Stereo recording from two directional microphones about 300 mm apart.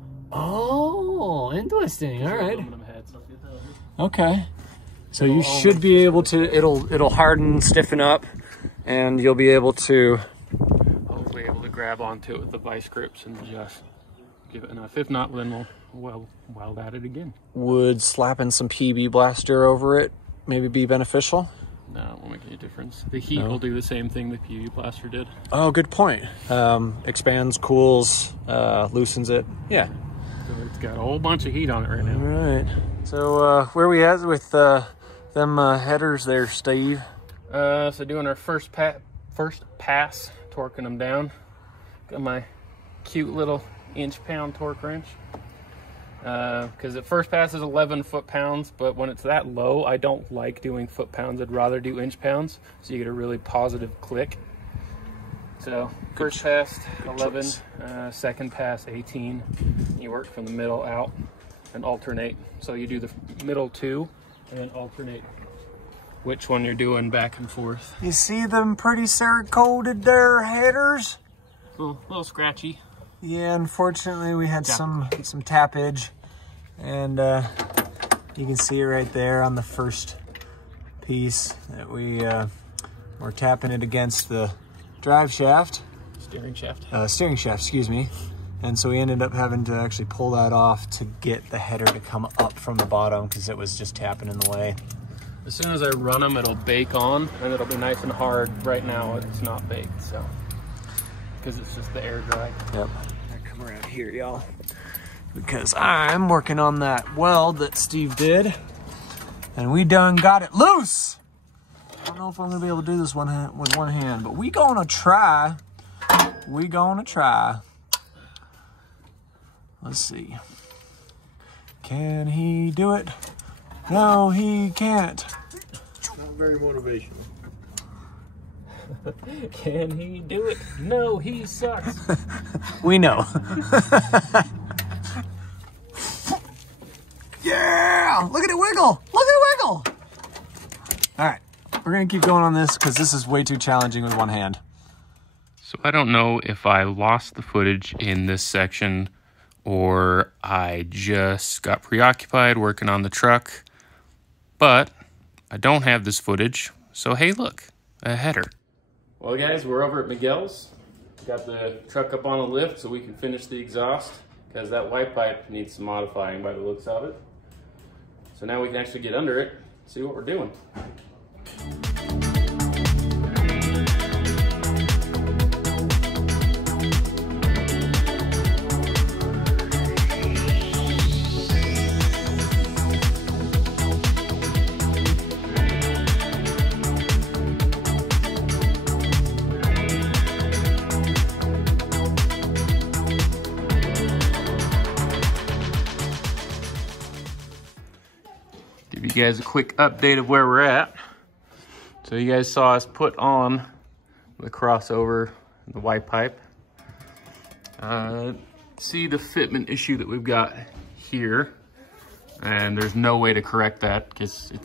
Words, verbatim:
Oh, interesting. All right. Okay. So you should be able to, it'll it'll harden, stiffen up, and you'll be able to, hopefully able to grab onto it with the vice grips and just give it enough. If not, then we'll well, weld at it again. Would slapping some P B Blaster over it maybe be beneficial? No, it won't make any difference. The heat no. will do the same thing the P B Blaster did. Oh, good point. Um, expands, cools, uh, loosens it. Yeah. So it's got a whole bunch of heat on it right now. All right. So uh, where are we at with uh, them uh, headers there, Steve? Uh, so doing our first pa first pass, torquing them down. Got my cute little inch pound torque wrench. Because uh, at first pass is eleven foot pounds, but when it's that low, I don't like doing foot pounds. I'd rather do inch pounds, so you get a really positive click. So good first pass eleven, uh, second pass eighteen. You work from the middle out and alternate. So you do the middle two and then alternate which one you're doing back and forth. You see them pretty Cerakoted there headers? A little, little scratchy. Yeah, unfortunately we had tap. some some tappage, and uh, you can see it right there on the first piece that we uh, were tapping it against the drive shaft. Steering shaft. Uh, steering shaft, excuse me. And so we ended up having to actually pull that off to get the header to come up from the bottom because it was just tapping in the way. As soon as I run them, it'll bake on and it'll be nice and hard. Right now it's not baked, so because it's just the air drag. Yep. I come around here, y'all, because I'm working on that weld that Steve did, and we done got it loose. I don't know if I'm gonna be able to do this one hand, with one hand, but we gonna try. We gonna try. Let's see. Can he do it? No, he can't. Not very motivational. Can he do it? No, he sucks. We know. Yeah! Look at it wiggle! Look at it wiggle! All right, we're gonna keep going on this because this is way too challenging with one hand. So I don't know if I lost the footage in this section or I just got preoccupied working on the truck, but I don't have this footage. So hey, look, a header. Well guys, we're over at Miguel's. Got the truck up on a lift so we can finish the exhaust because that white pipe needs some modifying by the looks of it. So now we can actually get under it, see what we're doing. Give you guys a quick update of where we're at. So you guys saw us put on the crossover, the white pipe. Uh, see the fitment issue that we've got here, and there's no way to correct that because it's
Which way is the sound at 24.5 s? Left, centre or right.
Right.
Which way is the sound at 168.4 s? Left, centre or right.
Centre.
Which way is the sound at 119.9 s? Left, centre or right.
Centre.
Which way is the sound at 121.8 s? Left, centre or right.
Centre.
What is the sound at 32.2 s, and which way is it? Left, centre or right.
Speech, centre.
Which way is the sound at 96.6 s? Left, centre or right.
Left.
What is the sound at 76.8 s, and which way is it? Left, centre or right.
Speech, centre.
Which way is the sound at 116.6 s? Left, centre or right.
Centre.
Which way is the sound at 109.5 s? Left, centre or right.
Centre.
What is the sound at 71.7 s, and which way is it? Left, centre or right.
Speech, centre.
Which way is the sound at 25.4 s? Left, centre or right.
Centre.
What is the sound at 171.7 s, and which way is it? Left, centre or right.
Music, centre.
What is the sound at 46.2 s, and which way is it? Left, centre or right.
Speech, centre.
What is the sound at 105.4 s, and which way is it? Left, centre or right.
Speech, centre.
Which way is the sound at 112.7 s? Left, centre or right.
Centre.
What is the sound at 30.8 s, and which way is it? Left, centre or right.
Speech, centre.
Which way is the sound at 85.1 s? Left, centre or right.
Centre.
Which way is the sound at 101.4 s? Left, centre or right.
Centre.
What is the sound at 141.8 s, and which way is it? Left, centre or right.
Speech, centre.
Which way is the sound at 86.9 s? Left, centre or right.
Centre.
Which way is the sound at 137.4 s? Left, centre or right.
Centre.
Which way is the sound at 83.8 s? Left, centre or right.
Centre.